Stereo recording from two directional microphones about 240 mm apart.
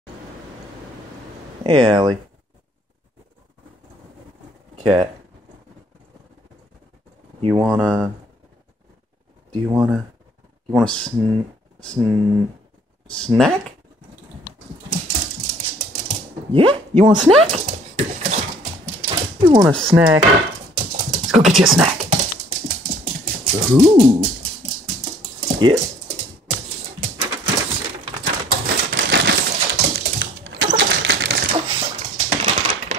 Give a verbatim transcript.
Hey, Allie. Cat. You wanna... Do you wanna... You wanna sn... sn... snack? Yeah? You want a snack? You want a snack? Let's go get you a snack. Ooh. Yeah.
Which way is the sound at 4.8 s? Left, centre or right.
Centre.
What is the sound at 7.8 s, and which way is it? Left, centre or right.
Speech, centre.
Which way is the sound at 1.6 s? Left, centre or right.
Centre.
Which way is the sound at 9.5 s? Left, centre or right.
Centre.